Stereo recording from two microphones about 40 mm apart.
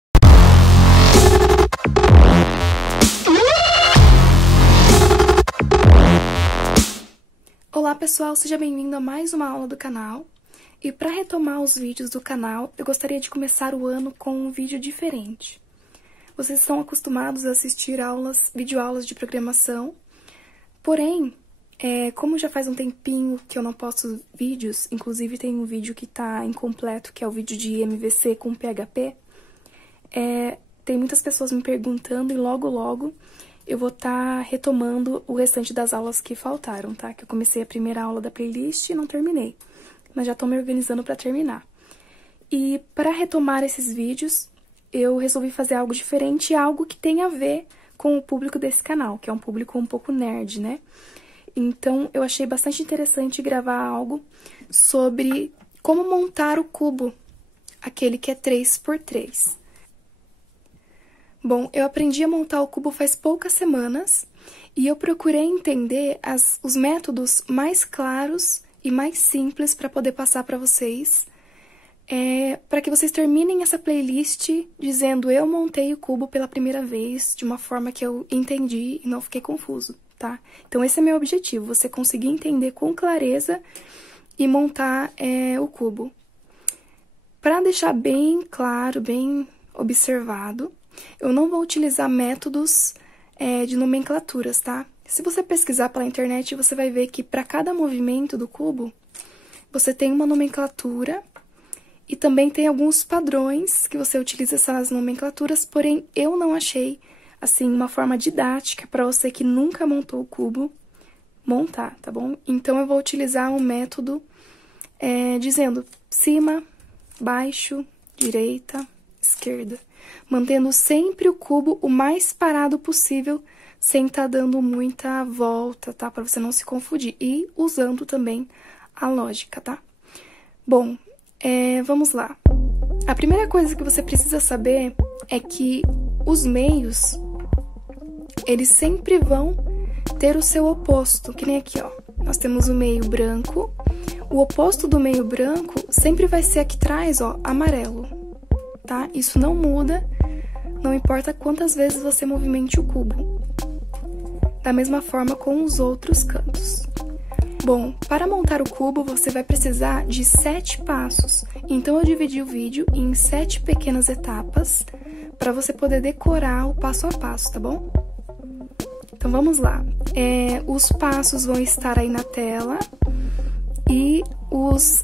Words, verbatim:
Olá pessoal, seja bem-vindo a mais uma aula do canal. E para retomar os vídeos do canal, eu gostaria de começar o ano com um vídeo diferente. Vocês estão acostumados a assistir aulas, videoaulas de programação, porém, é, como já faz um tempinho que eu não posto vídeos, inclusive tem um vídeo que está incompleto, que é o vídeo de M V C com P H P, é, tem muitas pessoas me perguntando e logo logo eu vou estar tá retomando o restante das aulas que faltaram, tá? Que eu comecei a primeira aula da playlist e não terminei, mas já estou me organizando para terminar. E para retomar esses vídeos, eu resolvi fazer algo diferente, algo que tem a ver com o público desse canal, que é um público um pouco nerd, né? Então, eu achei bastante interessante gravar algo sobre como montar o cubo, aquele que é três por três. Bom, eu aprendi a montar o cubo faz poucas semanas e eu procurei entender as, os métodos mais claros e mais simples para poder passar para vocês, é, para que vocês terminem essa playlist dizendo eu montei o cubo pela primeira vez de uma forma que eu entendi e não fiquei confuso, tá? Então esse é meu objetivo, você conseguir entender com clareza e montar é, o cubo. Para deixar bem claro, bem observado, eu não vou utilizar métodos é, de nomenclaturas, tá? Se você pesquisar pela internet, você vai ver que para cada movimento do cubo, você tem uma nomenclatura e também tem alguns padrões que você utiliza essas nomenclaturas, porém eu não achei, assim, uma forma didática para você que nunca montou o cubo montar, tá bom? Então eu vou utilizar um método é, dizendo cima, baixo, direita, esquerda, mantendo sempre o cubo o mais parado possível, sem estar dando muita volta, tá? Para você não se confundir. E usando também a lógica, tá? Bom, é, vamos lá. A primeira coisa que você precisa saber é que os meios, eles sempre vão ter o seu oposto, que nem aqui, ó. Nós temos o meio branco, o oposto do meio branco sempre vai ser aqui atrás, ó, amarelo, tá? Isso não muda, não importa quantas vezes você movimente o cubo. Da mesma forma com os outros cantos. Bom, para montar o cubo, você vai precisar de sete passos. Então, eu dividi o vídeo em sete pequenas etapas, para você poder decorar o passo a passo, tá bom? Então, vamos lá. É, os passos vão estar aí na tela, e os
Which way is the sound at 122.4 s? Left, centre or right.
Right.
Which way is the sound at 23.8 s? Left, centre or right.
Centre.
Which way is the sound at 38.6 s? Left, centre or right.
Right.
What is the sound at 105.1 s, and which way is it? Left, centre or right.
Speech, right.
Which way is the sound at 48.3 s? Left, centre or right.
Right.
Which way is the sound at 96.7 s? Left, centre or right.
Right.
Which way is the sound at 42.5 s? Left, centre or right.
Right.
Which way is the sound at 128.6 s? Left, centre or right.
Right.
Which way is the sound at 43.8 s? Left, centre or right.
Centre.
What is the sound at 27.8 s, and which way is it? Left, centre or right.
Speech, centre.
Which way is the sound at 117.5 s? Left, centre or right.
Right.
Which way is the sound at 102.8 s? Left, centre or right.
Centre.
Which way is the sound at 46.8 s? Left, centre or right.
Right.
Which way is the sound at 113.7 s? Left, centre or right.
Centre.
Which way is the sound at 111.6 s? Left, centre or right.
Right.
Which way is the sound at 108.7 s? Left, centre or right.
Centre.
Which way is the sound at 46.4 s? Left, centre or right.
Centre.